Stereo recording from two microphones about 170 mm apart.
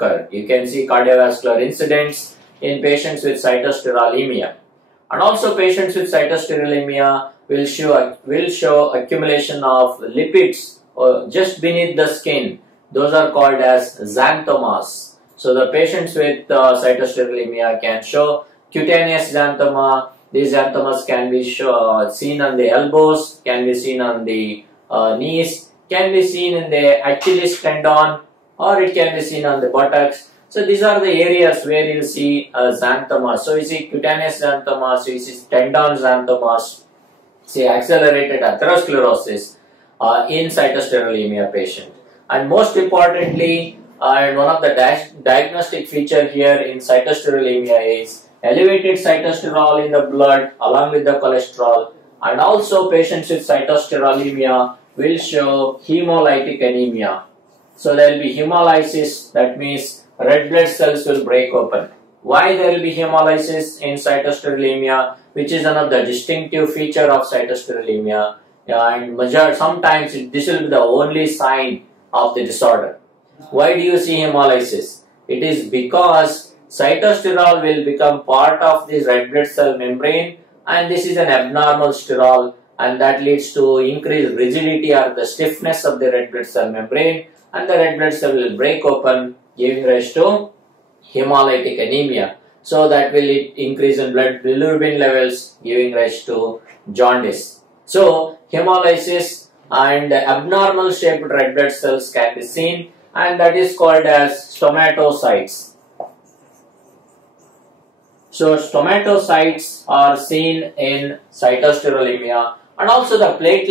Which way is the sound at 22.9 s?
15° right (ahead or behind).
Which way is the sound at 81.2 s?
20° right (ahead or behind).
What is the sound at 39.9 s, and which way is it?
Speech, 10° right (ahead or behind).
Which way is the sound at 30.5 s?
10° right (ahead or behind).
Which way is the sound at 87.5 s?
15° right (ahead or behind).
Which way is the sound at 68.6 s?
20° right (ahead or behind).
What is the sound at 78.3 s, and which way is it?
Speech, 20° right (ahead or behind).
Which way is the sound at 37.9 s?
20° right (ahead or behind).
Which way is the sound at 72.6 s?
15° right (ahead or behind).